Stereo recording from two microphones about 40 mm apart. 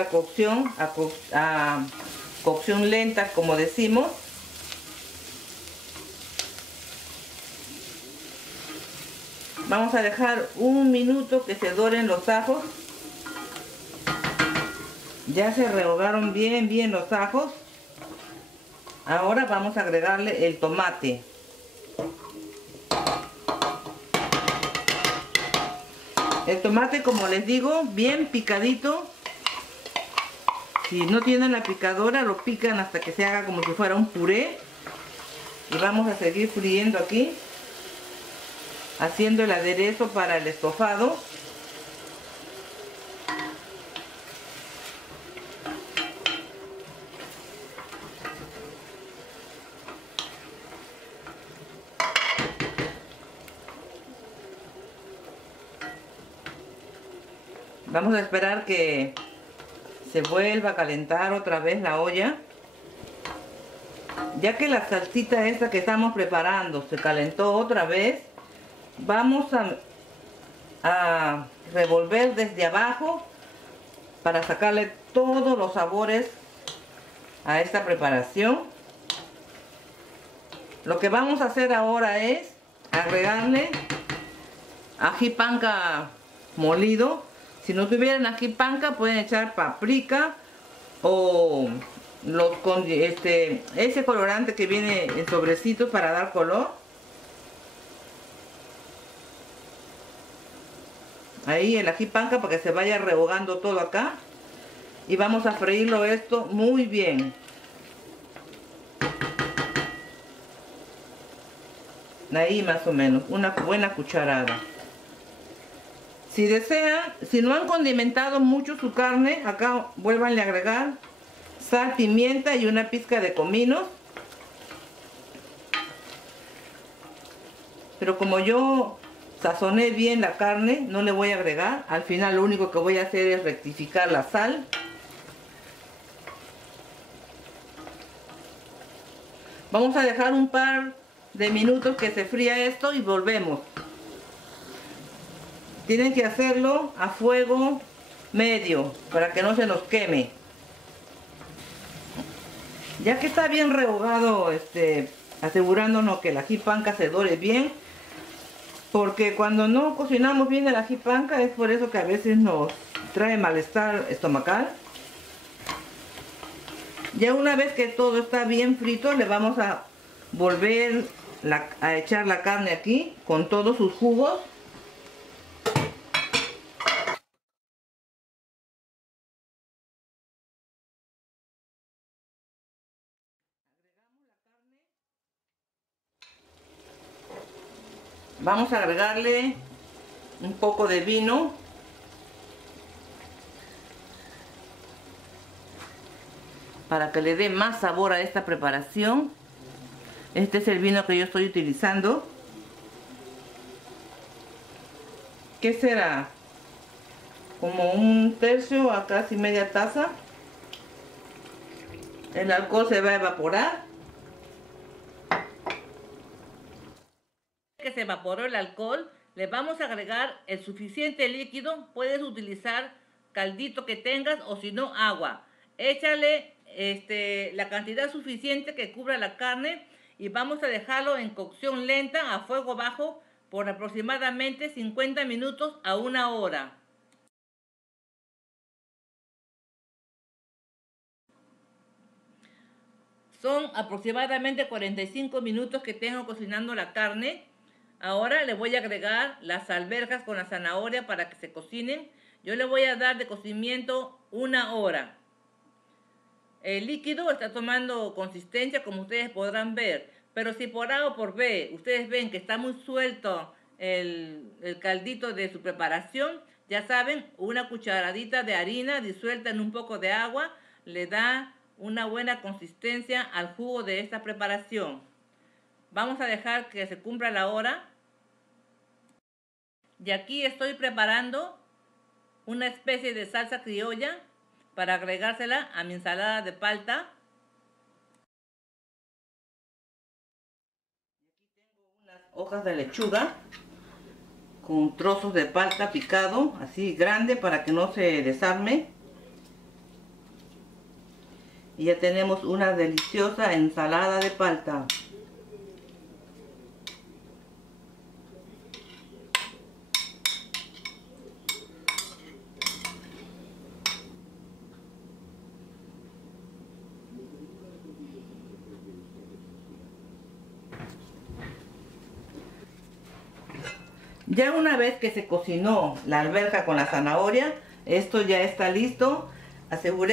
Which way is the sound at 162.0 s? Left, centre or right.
Right.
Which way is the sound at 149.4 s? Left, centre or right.
Centre.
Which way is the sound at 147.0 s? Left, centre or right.
Right.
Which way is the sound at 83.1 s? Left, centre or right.
Right.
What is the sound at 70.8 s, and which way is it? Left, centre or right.
Speech, centre.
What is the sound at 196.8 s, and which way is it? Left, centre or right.
A woman's voice, right.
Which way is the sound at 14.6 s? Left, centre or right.
Centre.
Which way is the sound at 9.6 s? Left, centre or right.
Centre.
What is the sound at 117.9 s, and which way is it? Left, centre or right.
Speech, right.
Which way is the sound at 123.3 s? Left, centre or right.
Centre.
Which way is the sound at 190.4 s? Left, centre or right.
Right.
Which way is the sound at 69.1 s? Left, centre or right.
Centre.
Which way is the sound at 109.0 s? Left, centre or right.
Centre.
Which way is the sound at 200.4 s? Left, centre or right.
Right.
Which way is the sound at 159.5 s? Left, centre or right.
Centre.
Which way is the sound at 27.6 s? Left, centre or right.
Right.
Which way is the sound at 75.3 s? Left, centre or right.
Centre.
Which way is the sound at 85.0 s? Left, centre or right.
Right.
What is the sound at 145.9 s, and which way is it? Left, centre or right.
Speech, right.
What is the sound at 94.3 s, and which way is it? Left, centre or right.
Speech, right.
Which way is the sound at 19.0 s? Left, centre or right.
Centre.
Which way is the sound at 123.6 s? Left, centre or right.
Right.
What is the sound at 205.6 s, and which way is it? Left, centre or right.
Speech, centre.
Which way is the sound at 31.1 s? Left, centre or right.
Right.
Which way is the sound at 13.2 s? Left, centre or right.
Centre.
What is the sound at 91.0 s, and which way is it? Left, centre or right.
Speech, right.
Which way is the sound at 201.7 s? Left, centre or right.
Right.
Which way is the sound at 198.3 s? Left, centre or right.
Right.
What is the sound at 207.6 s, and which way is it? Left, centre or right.
Speech, centre.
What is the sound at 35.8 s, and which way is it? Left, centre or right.
Speech, right.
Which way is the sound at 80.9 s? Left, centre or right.
Right.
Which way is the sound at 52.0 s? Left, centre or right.
Centre.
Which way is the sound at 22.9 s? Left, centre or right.
Centre.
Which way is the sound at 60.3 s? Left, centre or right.
Centre.